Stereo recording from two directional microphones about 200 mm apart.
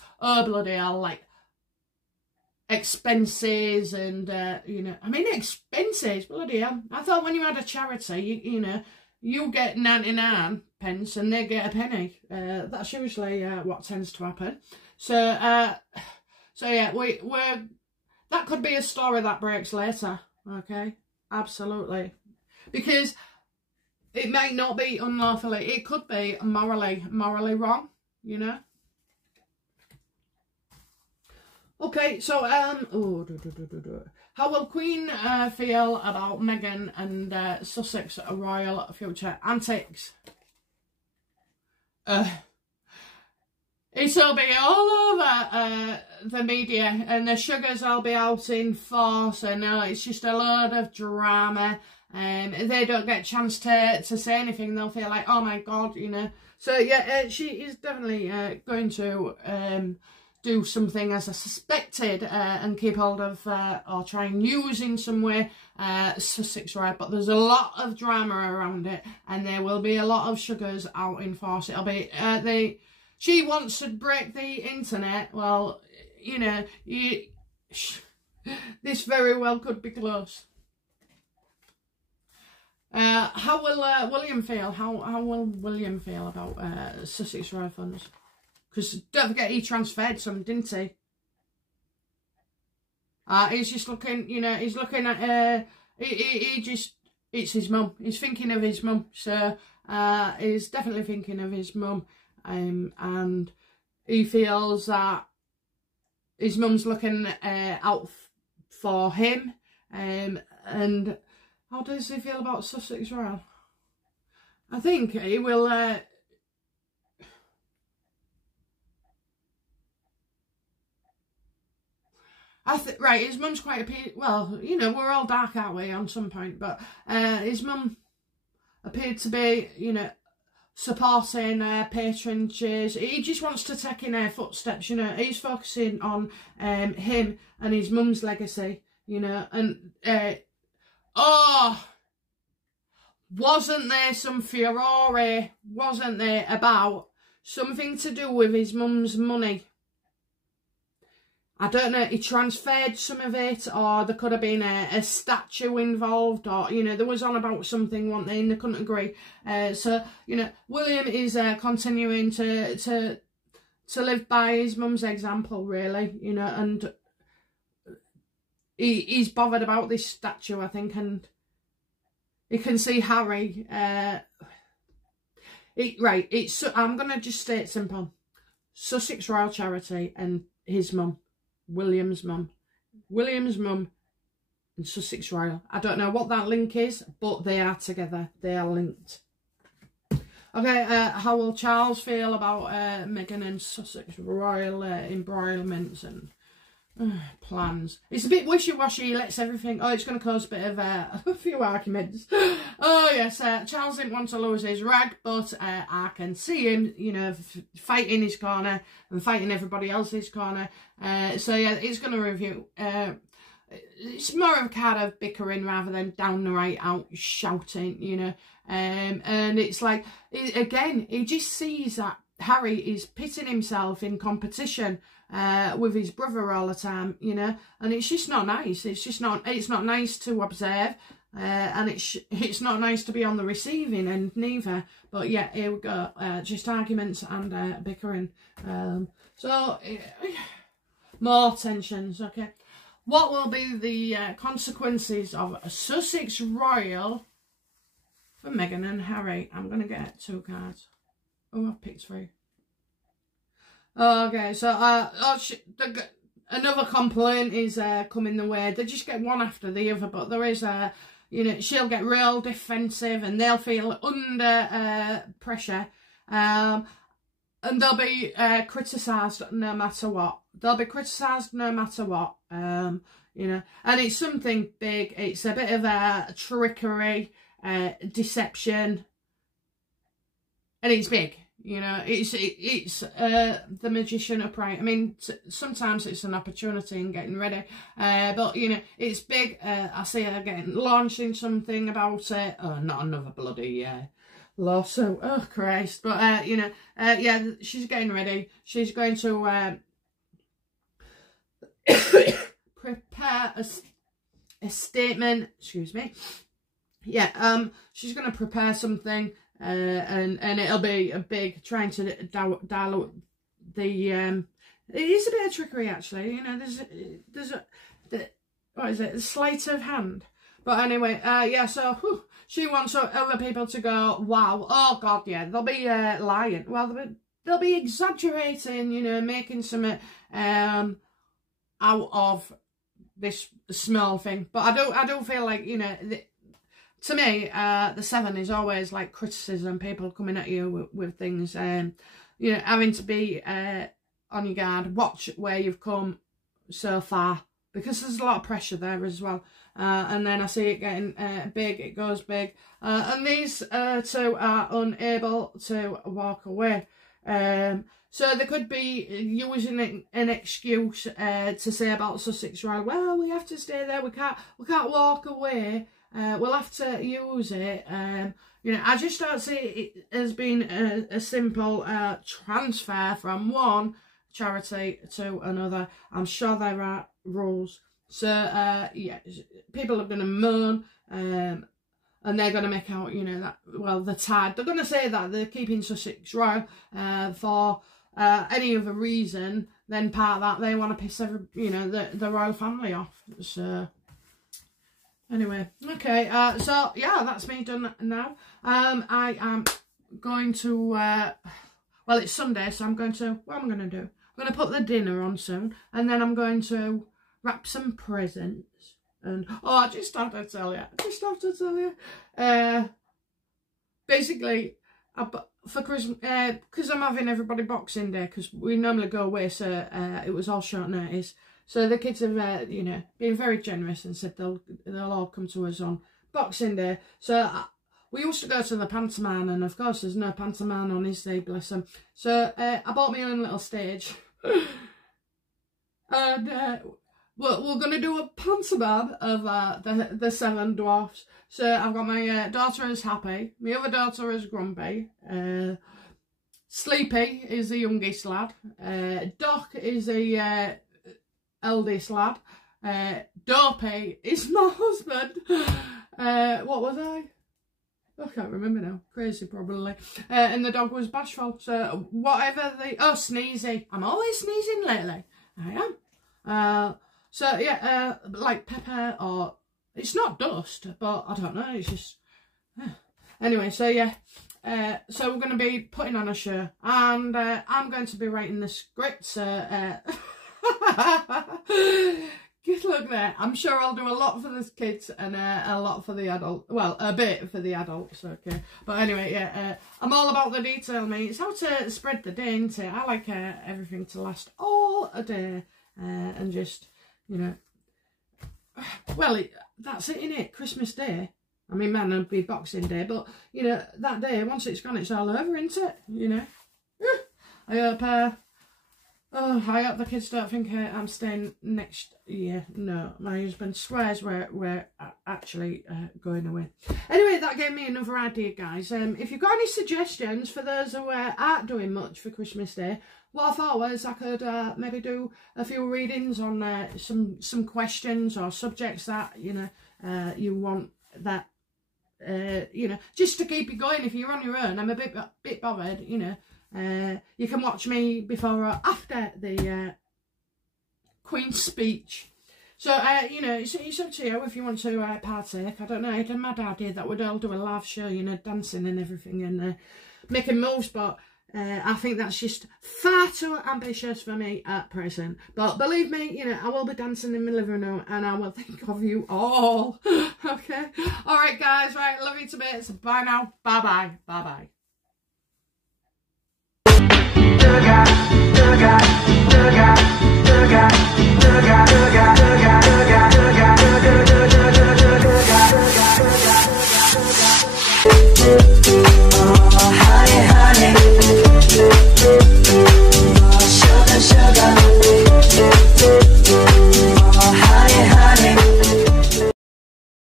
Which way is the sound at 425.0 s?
25° left (ahead or behind).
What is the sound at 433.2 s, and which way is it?
Speech, 25° left (ahead or behind).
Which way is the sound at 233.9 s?
20° left (ahead or behind).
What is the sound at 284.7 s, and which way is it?
Speech, 25° left (ahead or behind).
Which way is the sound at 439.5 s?
25° left (ahead or behind).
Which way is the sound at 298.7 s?
20° left (ahead or behind).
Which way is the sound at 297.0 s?
Centre (ahead or behind).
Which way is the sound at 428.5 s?
25° left (ahead or behind).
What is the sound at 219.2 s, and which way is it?
Speech, 20° left (ahead or behind).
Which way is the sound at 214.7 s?
20° left (ahead or behind).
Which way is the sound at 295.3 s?
25° left (ahead or behind).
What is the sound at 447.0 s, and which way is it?
Speech, 20° left (ahead or behind).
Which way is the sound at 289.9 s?
25° left (ahead or behind).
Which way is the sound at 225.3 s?
20° left (ahead or behind).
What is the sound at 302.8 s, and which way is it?
Speech, 25° left (ahead or behind).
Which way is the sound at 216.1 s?
25° left (ahead or behind).